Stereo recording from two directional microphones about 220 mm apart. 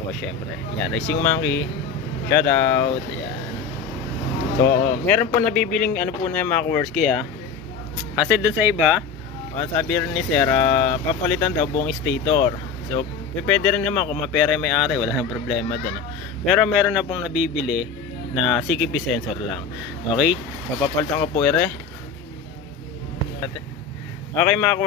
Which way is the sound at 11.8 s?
5° left (ahead or behind).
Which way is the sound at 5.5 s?
5° left (ahead or behind).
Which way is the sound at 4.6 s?
40° left (ahead or behind).